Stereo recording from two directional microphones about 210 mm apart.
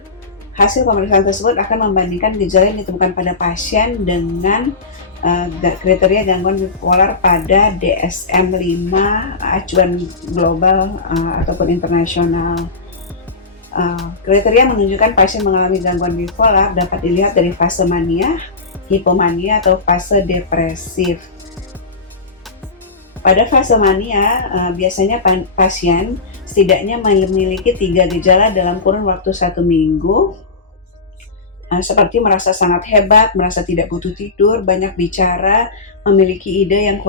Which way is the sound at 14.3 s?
35° left (ahead or behind).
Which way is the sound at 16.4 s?
40° left (ahead or behind).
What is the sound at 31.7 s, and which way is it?
Speech, 40° left (ahead or behind).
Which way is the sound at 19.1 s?
40° left (ahead or behind).